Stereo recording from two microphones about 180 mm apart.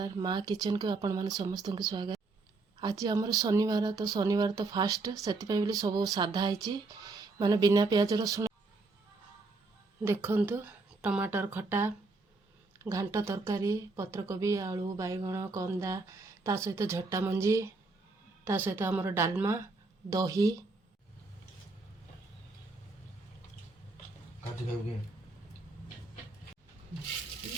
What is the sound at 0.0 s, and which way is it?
Speech, 25° right (ahead or behind).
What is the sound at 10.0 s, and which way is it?
Speech, 10° right (ahead or behind).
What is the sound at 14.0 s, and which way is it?
Speech, 15° right (ahead or behind).